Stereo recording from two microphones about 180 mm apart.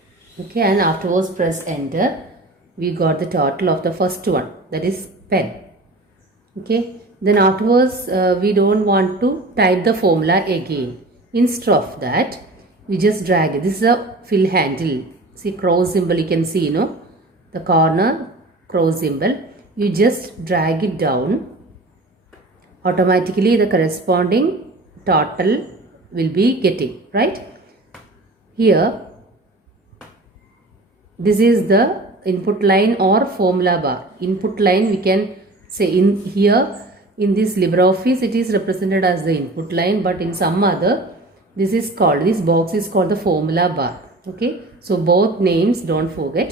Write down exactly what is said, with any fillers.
Okay, and afterwards press enter. We got the total of the first one, that is pen. Okay, then afterwards uh, we don't want to type the formula again. Instead of that, we just drag it. This is a fill handle. See cross symbol, you can see, you know, the corner cross symbol. You just drag it down. Automatically the corresponding total will be getting, right? Here, this is the input line or formula bar. Input line, we can say in here in this LibreOffice it is represented as the input line, but in some other this is called, this box is called the formula bar. Okay, so both names don't forget.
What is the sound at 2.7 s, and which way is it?
Speech, 55° right (ahead or behind).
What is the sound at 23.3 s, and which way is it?
A woman's voice, 60° right (ahead or behind).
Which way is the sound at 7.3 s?
60° right (ahead or behind).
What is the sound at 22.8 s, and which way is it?
Speech, 60° right (ahead or behind).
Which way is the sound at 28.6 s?
60° right (ahead or behind).